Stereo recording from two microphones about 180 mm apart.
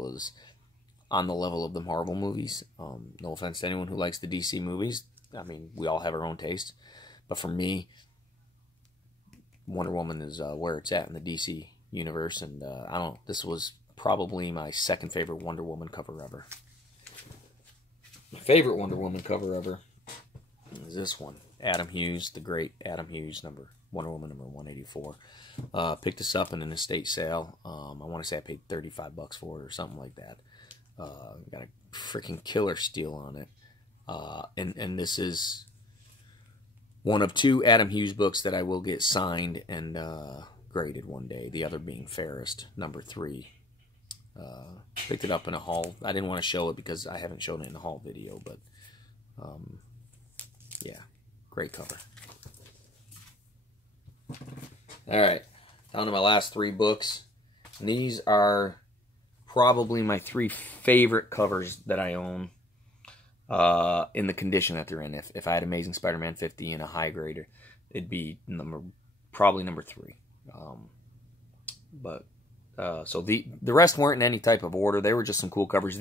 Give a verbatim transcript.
was on the level of the Marvel movies. Um, no offense to anyone who likes the D C movies. I mean, we all have our own taste. But for me, Wonder Woman is uh, where it's at in the D C universe. And uh, I don't know, this was probably my second favorite Wonder Woman cover ever. My favorite Wonder Woman cover ever is this one. Adam Hughes, the great Adam Hughes, number Wonder Woman number one eighty-four. Uh, picked this up in an estate sale. Um, I want to say I paid thirty-five bucks for it or something like that. Uh, got a freaking killer steal on it. Uh, and, and this is one of two Adam Hughes books that I will get signed and uh, graded one day. The other being Fairest, number three. Uh, picked it up in a haul. I didn't want to show it because I haven't shown it in a haul video, but um, yeah, great cover. Alright, down to my last three books. And these are probably my three favorite covers that I own uh, in the condition that they're in. If, if I had Amazing Spider-Man fifty and a high grader, it'd be number probably number three. Um, but uh, so the the rest weren't in any type of order. They were just some cool covers.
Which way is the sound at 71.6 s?
10° left (ahead or behind).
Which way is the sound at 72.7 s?
10° left (ahead or behind).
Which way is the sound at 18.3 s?
35° left (ahead or behind).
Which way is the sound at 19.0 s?
40° left (ahead or behind).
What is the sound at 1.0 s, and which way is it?
Speech, 25° left (ahead or behind).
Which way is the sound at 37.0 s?
25° left (ahead or behind).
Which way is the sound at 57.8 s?
25° left (ahead or behind).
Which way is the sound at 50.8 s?
25° left (ahead or behind).